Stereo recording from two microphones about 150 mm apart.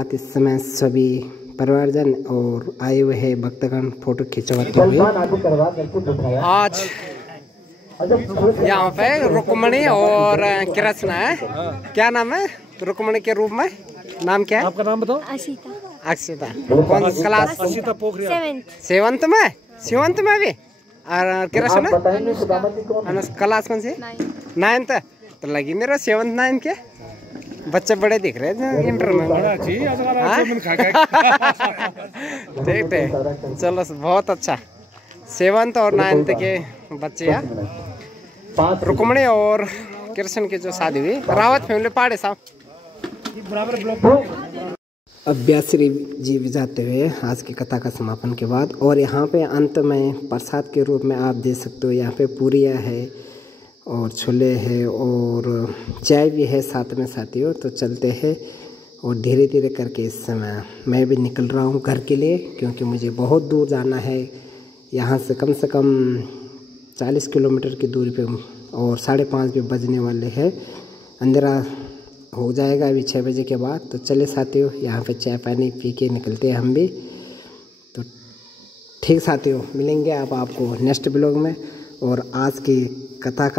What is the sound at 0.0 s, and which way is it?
A man's voice, 25° left (ahead or behind).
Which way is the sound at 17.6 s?
45° right (ahead or behind).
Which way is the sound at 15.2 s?
5° left (ahead or behind).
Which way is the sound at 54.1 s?
15° left (ahead or behind).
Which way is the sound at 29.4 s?
80° right.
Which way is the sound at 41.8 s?
5° left (ahead or behind).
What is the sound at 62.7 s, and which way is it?
A man's voice, 20° left (ahead or behind).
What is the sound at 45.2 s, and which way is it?
Speech, 30° left (ahead or behind).